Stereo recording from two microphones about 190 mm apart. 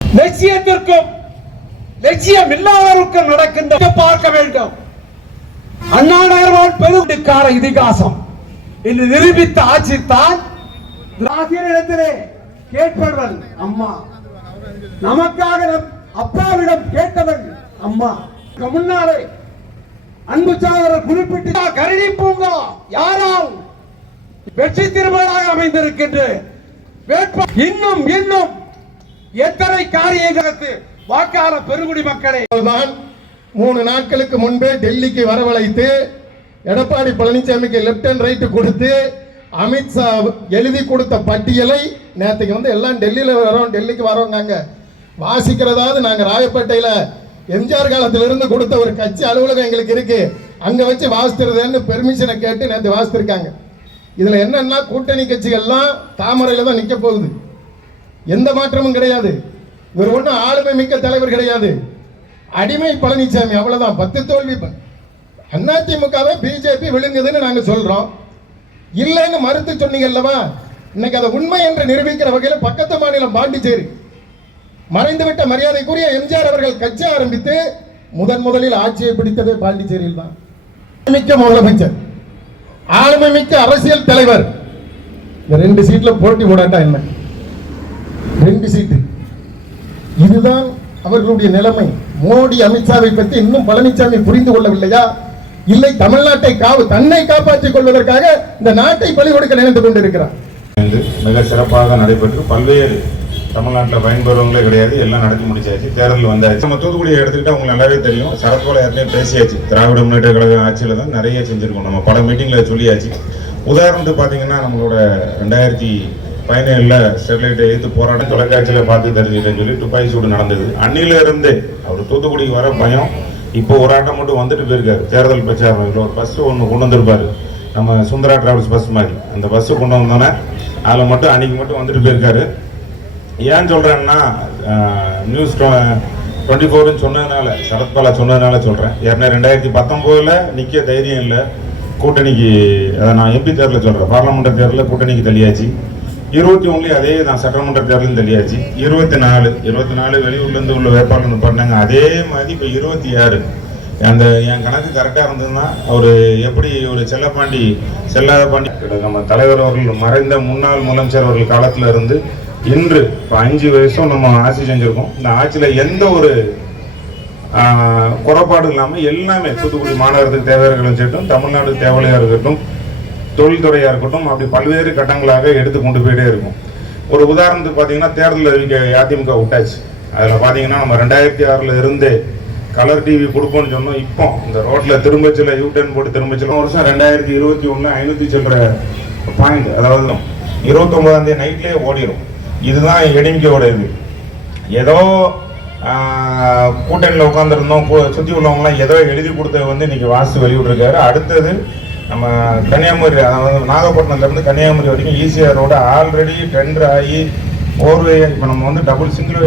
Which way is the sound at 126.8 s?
40° left (ahead or behind).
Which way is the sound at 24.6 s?
30° right (ahead or behind).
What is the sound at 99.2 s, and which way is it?
Speech, 40° right (ahead or behind).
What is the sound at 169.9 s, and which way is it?
A man's voice, 45° left (ahead or behind).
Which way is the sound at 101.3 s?
35° left (ahead or behind).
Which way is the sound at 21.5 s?
35° right (ahead or behind).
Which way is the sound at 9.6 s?
35° right (ahead or behind).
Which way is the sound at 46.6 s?
40° right (ahead or behind).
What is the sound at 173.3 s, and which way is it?
A man's voice, 45° left (ahead or behind).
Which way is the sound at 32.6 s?
45° right (ahead or behind).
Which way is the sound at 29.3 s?
30° right (ahead or behind).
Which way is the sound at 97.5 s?
45° right (ahead or behind).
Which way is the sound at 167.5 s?
45° left (ahead or behind).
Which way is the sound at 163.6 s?
45° left (ahead or behind).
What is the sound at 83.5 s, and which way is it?
Speech, 35° right (ahead or behind).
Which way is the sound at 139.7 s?
40° left (ahead or behind).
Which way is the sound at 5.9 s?
30° right (ahead or behind).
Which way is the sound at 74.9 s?
40° right (ahead or behind).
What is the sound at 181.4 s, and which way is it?
A man's voice, 45° left (ahead or behind).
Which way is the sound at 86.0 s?
35° right (ahead or behind).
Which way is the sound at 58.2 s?
40° right (ahead or behind).